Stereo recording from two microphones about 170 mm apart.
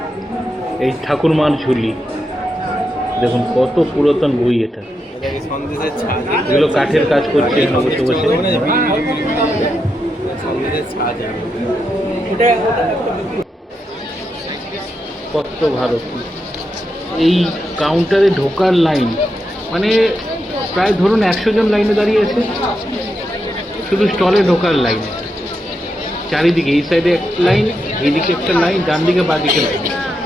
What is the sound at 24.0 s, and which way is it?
Speech, centre (ahead or behind).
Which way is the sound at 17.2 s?
Centre (ahead or behind).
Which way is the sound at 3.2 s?
Centre (ahead or behind).